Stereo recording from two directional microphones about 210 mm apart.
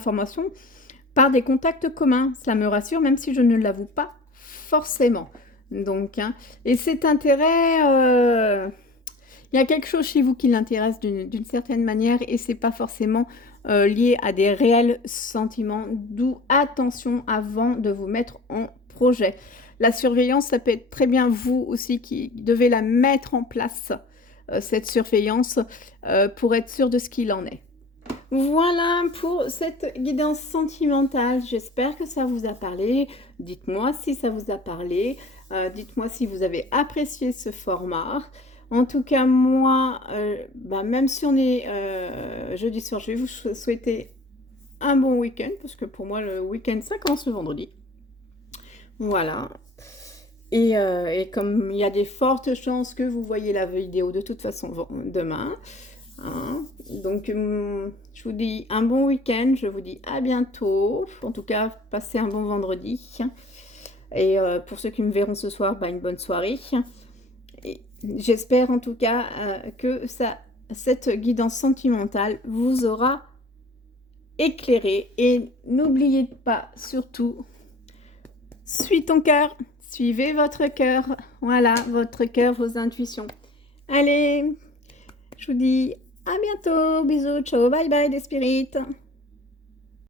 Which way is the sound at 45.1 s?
35° left (ahead or behind).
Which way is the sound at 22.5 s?
45° left (ahead or behind).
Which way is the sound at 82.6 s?
20° left (ahead or behind).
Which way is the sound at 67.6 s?
30° left (ahead or behind).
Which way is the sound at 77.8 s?
30° left (ahead or behind).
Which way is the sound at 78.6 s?
35° left (ahead or behind).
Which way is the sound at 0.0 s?
40° left (ahead or behind).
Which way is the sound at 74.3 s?
30° left (ahead or behind).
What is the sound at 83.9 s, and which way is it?
Speech, 35° left (ahead or behind).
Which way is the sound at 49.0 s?
30° left (ahead or behind).